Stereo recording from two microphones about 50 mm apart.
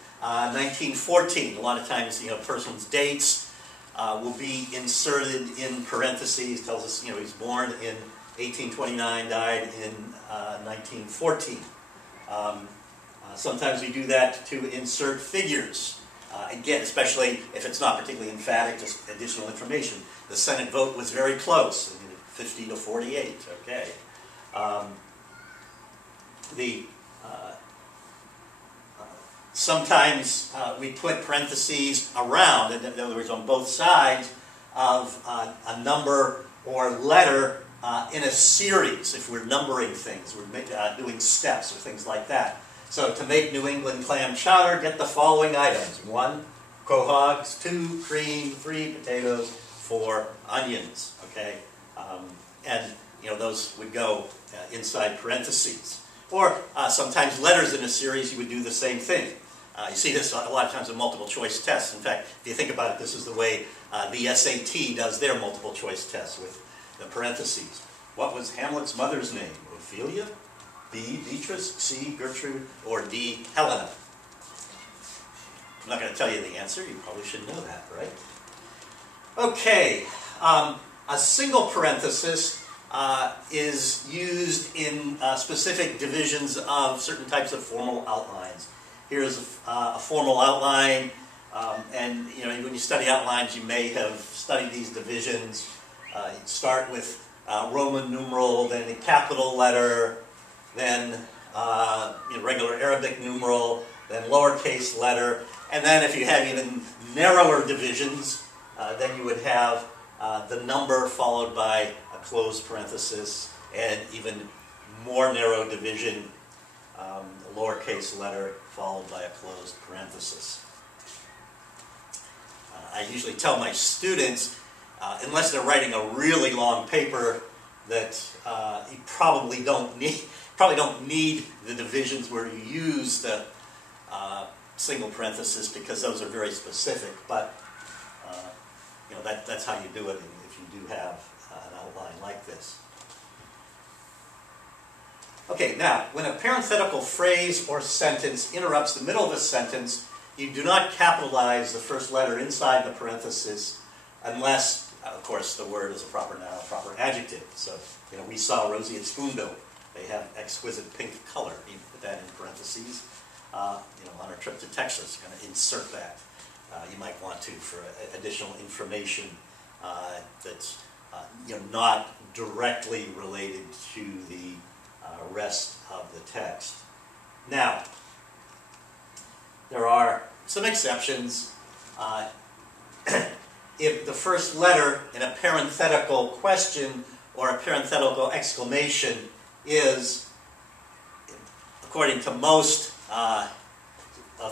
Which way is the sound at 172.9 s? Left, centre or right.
Centre.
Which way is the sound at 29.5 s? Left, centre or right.
Centre.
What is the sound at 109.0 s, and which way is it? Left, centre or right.
Speech, centre.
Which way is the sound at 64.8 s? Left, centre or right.
Centre.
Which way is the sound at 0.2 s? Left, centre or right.
Centre.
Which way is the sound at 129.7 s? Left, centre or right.
Centre.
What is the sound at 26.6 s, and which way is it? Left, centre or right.
Speech, centre.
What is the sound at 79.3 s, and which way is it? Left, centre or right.
A man's voice, centre.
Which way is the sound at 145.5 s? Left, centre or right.
Centre.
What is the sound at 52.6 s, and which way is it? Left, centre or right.
Speech, centre.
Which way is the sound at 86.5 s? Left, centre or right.
Centre.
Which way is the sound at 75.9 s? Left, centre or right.
Centre.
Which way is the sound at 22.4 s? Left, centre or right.
Centre.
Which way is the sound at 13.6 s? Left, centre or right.
Centre.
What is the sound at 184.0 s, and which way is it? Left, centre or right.
Speech, centre.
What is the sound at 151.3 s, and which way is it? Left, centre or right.
Speech, centre.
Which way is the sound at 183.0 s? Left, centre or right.
Centre.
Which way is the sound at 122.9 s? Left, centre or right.
Centre.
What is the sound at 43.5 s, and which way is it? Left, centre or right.
Speech, centre.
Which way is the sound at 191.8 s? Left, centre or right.
Centre.